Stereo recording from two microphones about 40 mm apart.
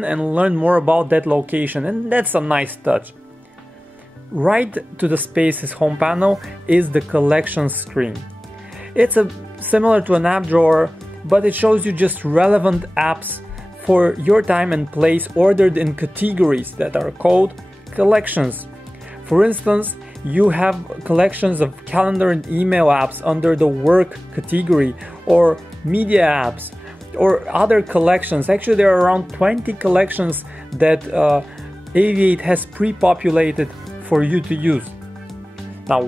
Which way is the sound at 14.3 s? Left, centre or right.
Right.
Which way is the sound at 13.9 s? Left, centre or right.
Right.